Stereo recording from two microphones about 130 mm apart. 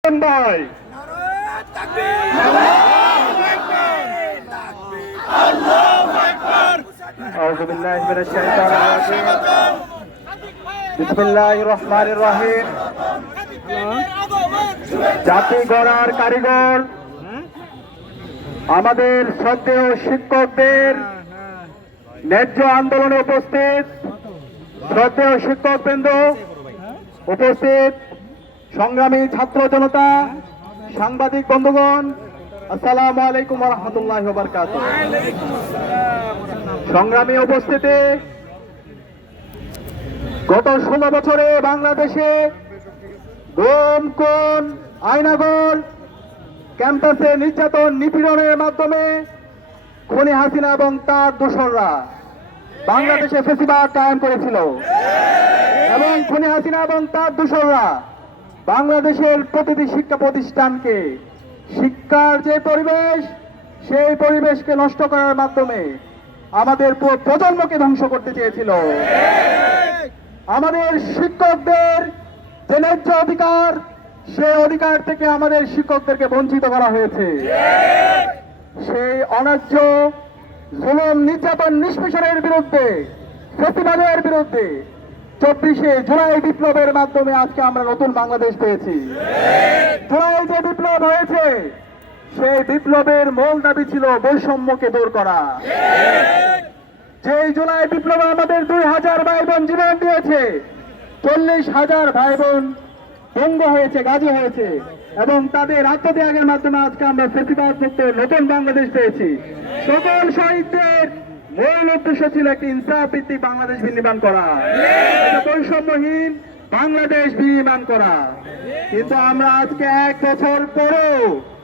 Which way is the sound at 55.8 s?
75° left (ahead or behind).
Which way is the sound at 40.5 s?
30° left (ahead or behind).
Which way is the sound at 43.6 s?
30° left (ahead or behind).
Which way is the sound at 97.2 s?
25° left (ahead or behind).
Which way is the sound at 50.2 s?
30° left (ahead or behind).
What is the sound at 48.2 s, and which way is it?
A man's voice, 35° left (ahead or behind).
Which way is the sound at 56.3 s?
30° left (ahead or behind).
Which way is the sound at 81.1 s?
40° left (ahead or behind).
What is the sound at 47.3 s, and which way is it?
A man's voice, 75° left (ahead or behind).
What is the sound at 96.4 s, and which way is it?
Speech, 80° left.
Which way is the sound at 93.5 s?
20° left (ahead or behind).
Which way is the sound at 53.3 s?
35° left (ahead or behind).